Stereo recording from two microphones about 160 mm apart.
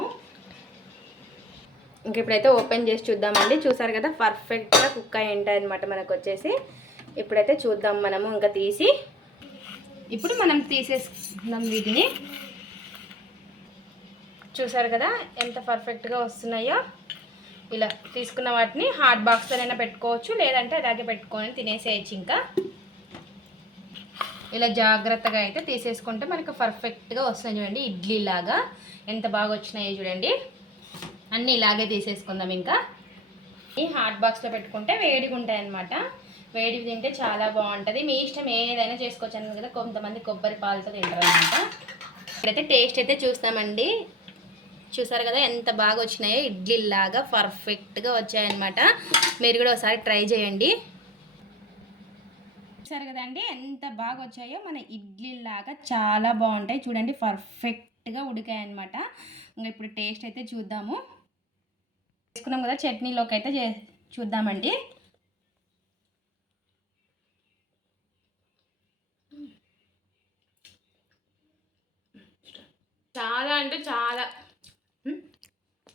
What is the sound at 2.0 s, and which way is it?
Speech, 5° left (ahead or behind).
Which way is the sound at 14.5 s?
25° right (ahead or behind).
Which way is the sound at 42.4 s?
45° right (ahead or behind).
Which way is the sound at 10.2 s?
30° right (ahead or behind).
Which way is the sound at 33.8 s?
45° right (ahead or behind).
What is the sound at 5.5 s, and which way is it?
A woman's voice, 15° right (ahead or behind).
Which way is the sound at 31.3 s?
25° right (ahead or behind).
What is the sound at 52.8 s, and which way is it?
A woman's voice, 40° right (ahead or behind).